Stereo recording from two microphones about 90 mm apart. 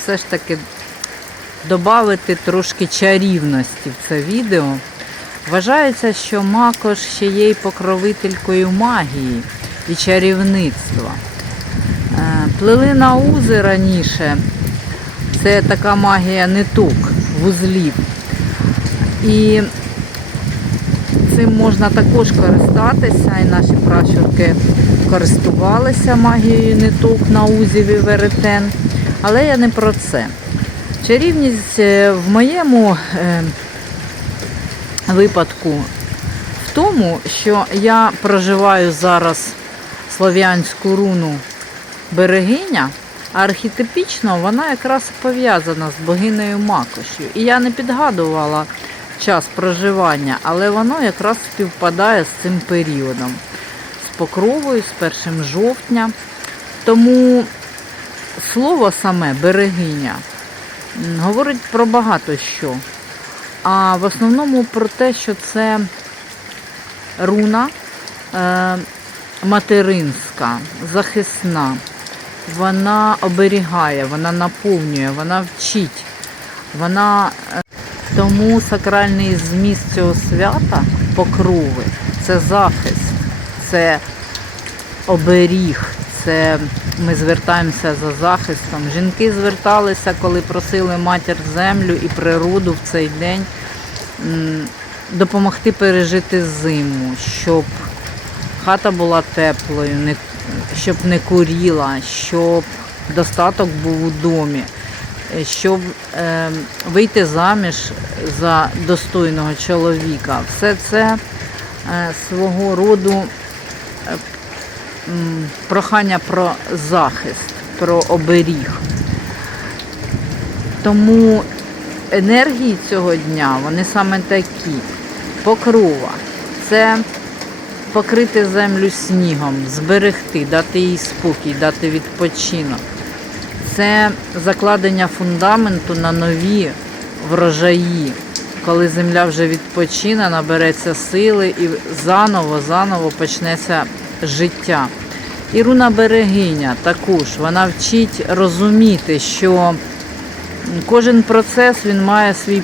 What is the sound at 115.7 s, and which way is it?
Speech, 5° left (ahead or behind).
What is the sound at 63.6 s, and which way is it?
Speech, 15° left (ahead or behind).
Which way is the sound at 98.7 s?
5° left (ahead or behind).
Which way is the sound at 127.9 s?
15° left (ahead or behind).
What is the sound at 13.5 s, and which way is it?
Speech, 15° left (ahead or behind).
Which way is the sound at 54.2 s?
10° left (ahead or behind).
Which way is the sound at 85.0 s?
15° left (ahead or behind).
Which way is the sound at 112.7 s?
25° left (ahead or behind).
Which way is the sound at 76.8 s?
10° left (ahead or behind).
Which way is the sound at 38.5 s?
5° right (ahead or behind).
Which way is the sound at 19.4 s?
10° left (ahead or behind).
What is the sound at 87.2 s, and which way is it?
Speech, 10° left (ahead or behind).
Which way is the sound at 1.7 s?
5° left (ahead or behind).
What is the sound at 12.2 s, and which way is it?
Boat, 15° left (ahead or behind).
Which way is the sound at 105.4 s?
5° left (ahead or behind).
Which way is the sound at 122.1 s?
10° left (ahead or behind).